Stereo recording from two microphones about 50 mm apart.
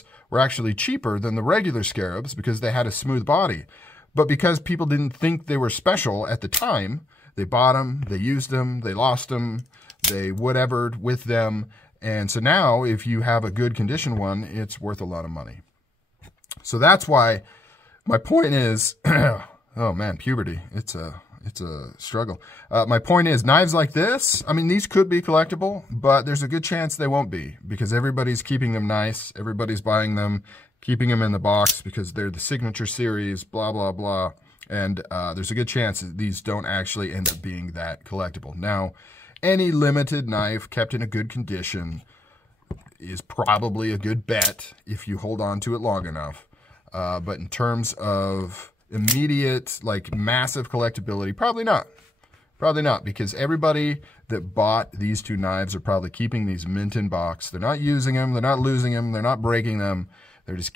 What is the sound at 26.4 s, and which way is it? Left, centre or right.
Speech, left.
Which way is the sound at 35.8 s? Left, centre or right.
Left.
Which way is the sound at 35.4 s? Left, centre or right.
Left.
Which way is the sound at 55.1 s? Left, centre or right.
Left.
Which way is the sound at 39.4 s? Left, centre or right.
Left.